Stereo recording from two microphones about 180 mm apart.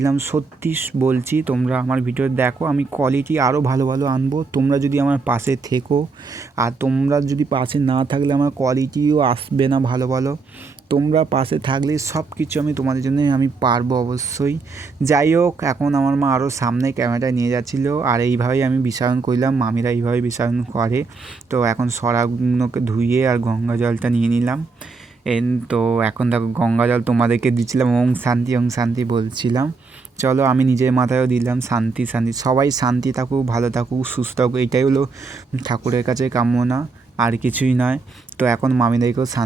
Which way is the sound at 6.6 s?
15° right (ahead or behind).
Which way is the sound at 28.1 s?
15° right (ahead or behind).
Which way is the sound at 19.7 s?
15° right (ahead or behind).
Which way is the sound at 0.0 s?
15° right (ahead or behind).